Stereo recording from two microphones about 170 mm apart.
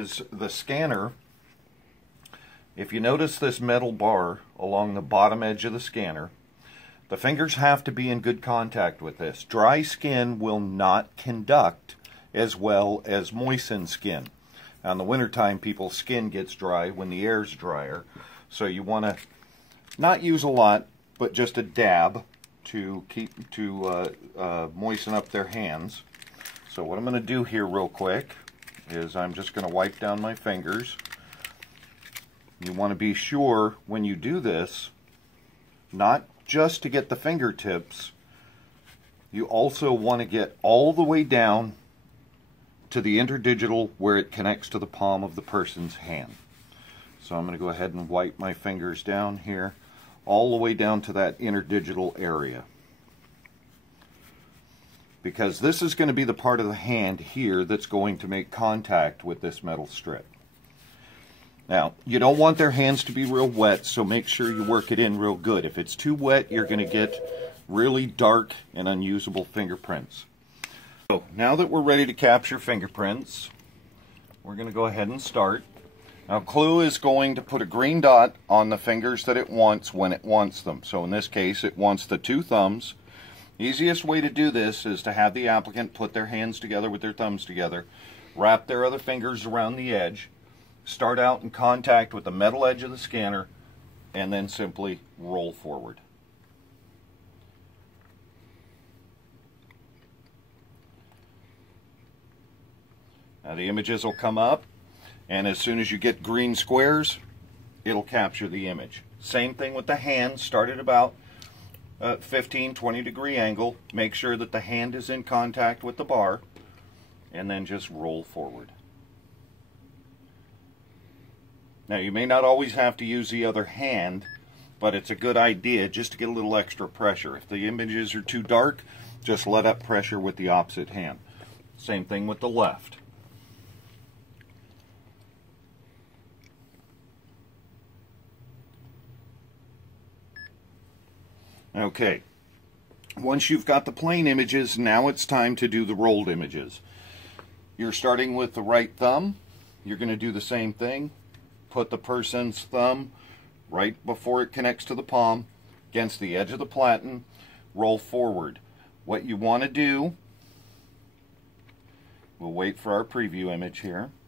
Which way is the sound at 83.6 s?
35° right (ahead or behind).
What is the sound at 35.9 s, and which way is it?
Speech, 20° right (ahead or behind).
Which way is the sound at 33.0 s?
10° right (ahead or behind).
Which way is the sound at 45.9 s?
20° right (ahead or behind).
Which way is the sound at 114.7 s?
40° right (ahead or behind).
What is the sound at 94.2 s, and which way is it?
Speech, 25° right (ahead or behind).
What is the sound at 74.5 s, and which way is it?
Speech, 20° right (ahead or behind).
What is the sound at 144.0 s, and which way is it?
Speech, 20° right (ahead or behind).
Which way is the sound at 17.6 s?
5° right (ahead or behind).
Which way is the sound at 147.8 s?
40° right (ahead or behind).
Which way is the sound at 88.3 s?
30° right (ahead or behind).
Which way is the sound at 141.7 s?
55° right (ahead or behind).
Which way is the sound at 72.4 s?
20° right (ahead or behind).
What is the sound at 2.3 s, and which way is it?
Speech, 10° right (ahead or behind).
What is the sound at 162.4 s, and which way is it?
Speech, 35° right (ahead or behind).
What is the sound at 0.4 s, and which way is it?
Speech, 15° right (ahead or behind).